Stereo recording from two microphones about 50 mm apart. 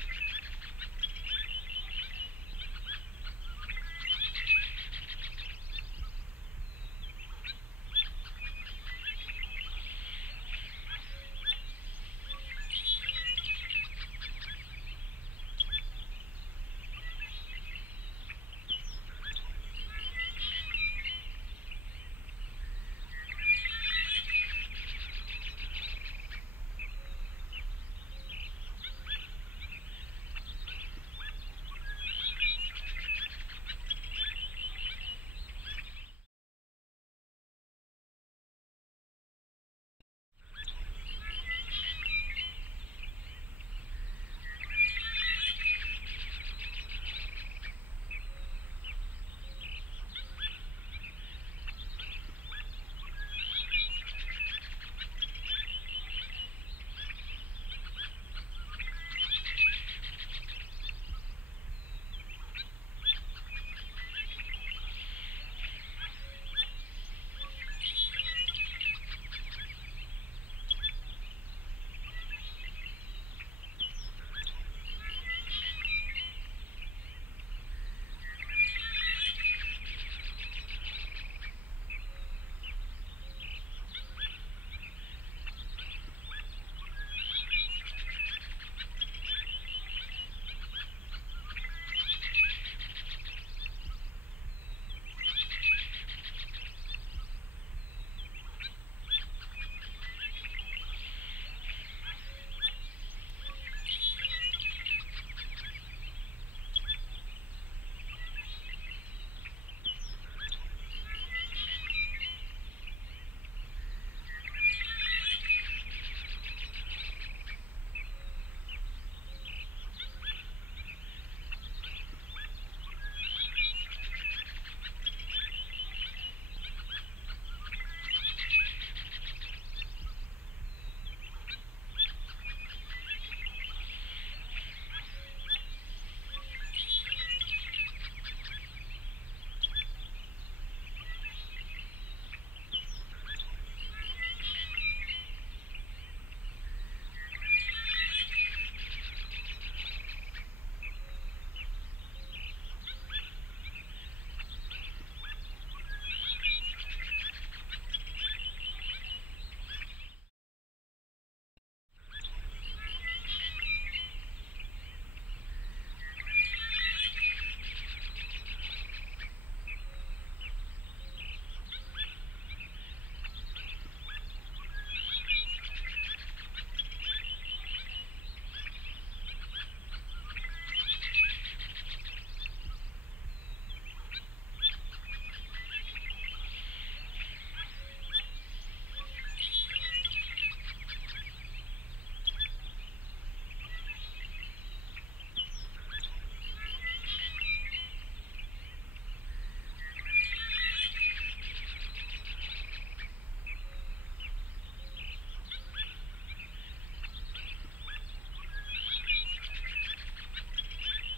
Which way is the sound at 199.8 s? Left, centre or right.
Right.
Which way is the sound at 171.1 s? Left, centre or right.
Right.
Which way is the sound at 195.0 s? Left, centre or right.
Right.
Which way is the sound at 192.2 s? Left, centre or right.
Right.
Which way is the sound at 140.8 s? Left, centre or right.
Right.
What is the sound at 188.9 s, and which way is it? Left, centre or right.
Bird, right.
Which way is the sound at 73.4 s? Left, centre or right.
Right.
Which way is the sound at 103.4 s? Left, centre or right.
Right.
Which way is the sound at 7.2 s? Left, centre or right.
Right.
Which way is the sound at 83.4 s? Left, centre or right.
Right.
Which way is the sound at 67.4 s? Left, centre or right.
Right.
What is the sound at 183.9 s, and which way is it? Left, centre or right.
Bird, right.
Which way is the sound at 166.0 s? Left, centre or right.
Right.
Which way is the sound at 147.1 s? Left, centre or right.
Right.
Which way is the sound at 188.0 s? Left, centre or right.
Right.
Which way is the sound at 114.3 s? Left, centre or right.
Right.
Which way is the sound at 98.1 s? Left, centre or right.
Right.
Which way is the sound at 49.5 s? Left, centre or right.
Right.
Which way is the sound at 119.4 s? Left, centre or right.
Right.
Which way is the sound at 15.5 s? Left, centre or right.
Right.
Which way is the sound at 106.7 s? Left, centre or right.
Right.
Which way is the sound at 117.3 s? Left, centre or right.
Right.